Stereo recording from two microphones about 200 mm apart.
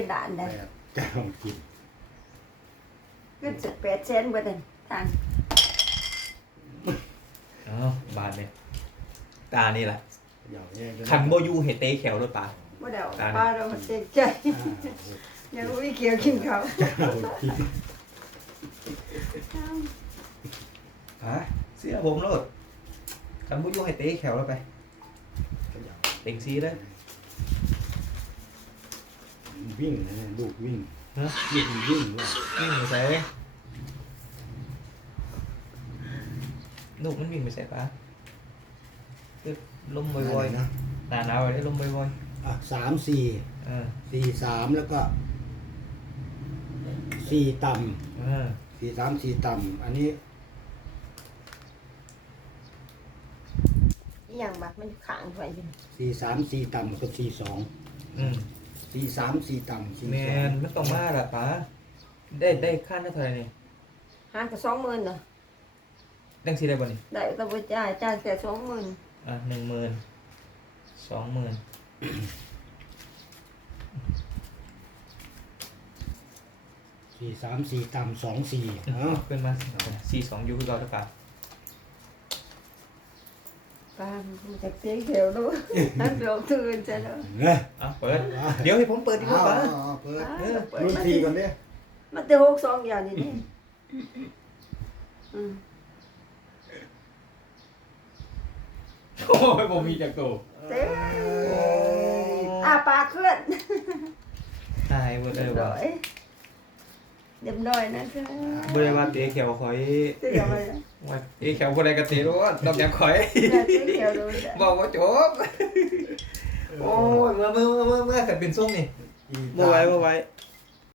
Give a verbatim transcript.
ด่านได้จะลองกินเงินแปดแสนกว่าเดินทางอ๋อบาทเนี่ยตานี่แหละขันโบยูเฮเต้แขวรถปลาบ่เดาปลาเราเจ็บใจยังไม่เกี่ยวกินเขาฮะเสียผมรถขันโบยูเฮเต้แขวรถไปเต็งซีเลยวิ่งนะลูกวิ่งฮะวิ่งวิ่งวิ่งไปใส่ลูกมันวิ่งไปใส่ปะลมบ่อยๆนะตาหนาวไปได้ลมบ่อยๆอ่ะสามสี่สี่สามแล้วก็สี่ต่ำสี่สามสี่ต่ำอันนี้อย่างบักมันขังไว้สี่สามสี่ต่ำกับสี่สองสี่สามสี่ต่ำสี่แมนไม่ต้องมาละป๋าได้ได้ค่าเท่าไหร่นี่ห้ากับสองหมื่นเหรอดังสี่ได้บ่นี่ได้ต้องไปจ่ายจ่ายแต่สองหมื่นอ่ะหนึ่งหมื่นสองหมื่นสี่สามสี่ต่ำสองสี่เนาะเป็นมาสี่สองยูคือเราเท่ากับป้ามันจะเจ๊เขียวด้วยนั่นเราตื่นใช่ไหมเนี่ยอ่ะเปิดเดี๋ยวให้ผมเปิดดีกว่าป้าเปิดรุ่นสี่ก่อนเนี่ยมันจะหกสองอย่างนี้นี่โอ้ยผมมีจากโตเต้อาปากเคลื่อนตายหมดเลยว่ะเด็บน้อยนะเจ้าบริวารเตะเขียวข่อยเตะเขียวอะไรว่าเตะเขียวคนใดก็เตะรู้ว่าต้องจับข่อยบอกว่าจบโอ้ยเมื่อเมื่อเมื่อเมื่อแต่เป็นส้มนี่บ่ไว้บ่ไว้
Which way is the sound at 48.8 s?
50° right (ahead or behind).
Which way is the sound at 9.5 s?
50° left (ahead or behind).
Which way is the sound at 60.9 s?
45° left (ahead or behind).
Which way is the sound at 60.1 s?
50° left (ahead or behind).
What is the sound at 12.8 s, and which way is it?
Speech, 10° left (ahead or behind).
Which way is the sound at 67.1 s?
Centre (ahead or behind).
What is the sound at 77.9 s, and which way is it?
Speech, 40° right (ahead or behind).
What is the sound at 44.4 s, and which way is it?
Speech, 50° right (ahead or behind).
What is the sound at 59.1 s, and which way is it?
Speech, 55° right (ahead or behind).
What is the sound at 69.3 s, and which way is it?
Speech, 40° left (ahead or behind).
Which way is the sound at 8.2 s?
45° left (ahead or behind).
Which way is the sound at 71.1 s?
40° left (ahead or behind).